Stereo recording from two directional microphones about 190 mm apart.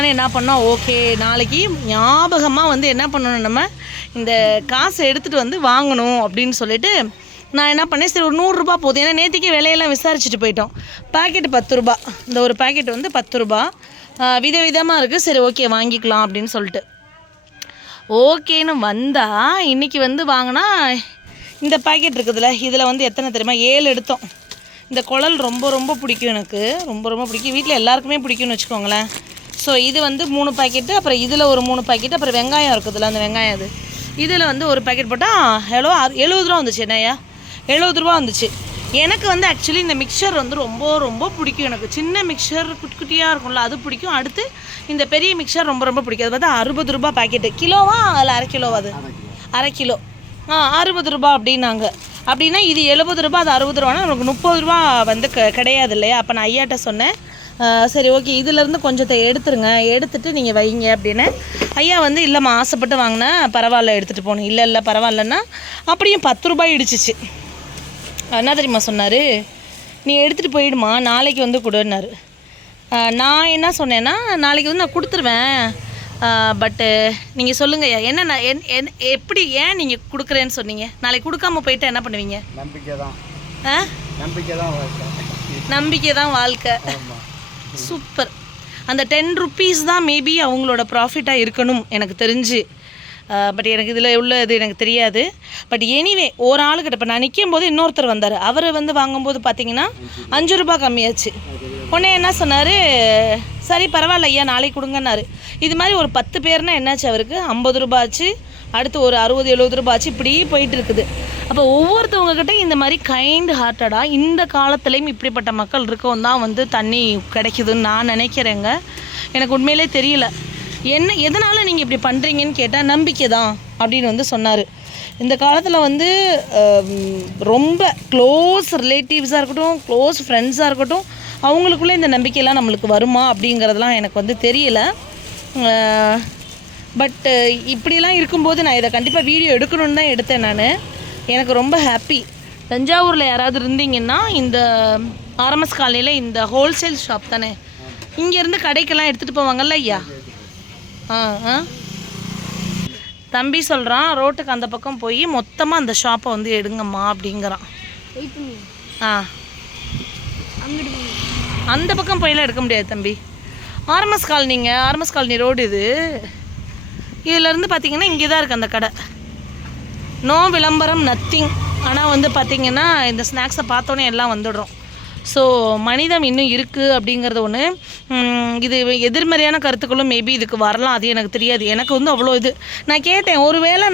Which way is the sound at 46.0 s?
5° left (ahead or behind).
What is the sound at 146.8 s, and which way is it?
Speech, 25° left (ahead or behind).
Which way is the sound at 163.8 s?
5° right (ahead or behind).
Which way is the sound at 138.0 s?
25° left (ahead or behind).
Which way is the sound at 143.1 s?
15° left (ahead or behind).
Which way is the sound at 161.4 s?
10° right (ahead or behind).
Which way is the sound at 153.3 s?
Centre (ahead or behind).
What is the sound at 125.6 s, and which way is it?
Speech, 50° left (ahead or behind).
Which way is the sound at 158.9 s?
Centre (ahead or behind).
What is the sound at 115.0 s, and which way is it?
Speech, 10° left (ahead or behind).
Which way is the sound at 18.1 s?
Centre (ahead or behind).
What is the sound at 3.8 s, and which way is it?
Speech, centre (ahead or behind).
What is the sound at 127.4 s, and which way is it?
Speech, 20° left (ahead or behind).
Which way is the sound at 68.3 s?
10° left (ahead or behind).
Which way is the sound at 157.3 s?
5° left (ahead or behind).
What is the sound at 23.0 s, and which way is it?
Speech, 5° left (ahead or behind).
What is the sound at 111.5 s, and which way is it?
Speech, 35° left (ahead or behind).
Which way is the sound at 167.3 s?
Centre (ahead or behind).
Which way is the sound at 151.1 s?
20° left (ahead or behind).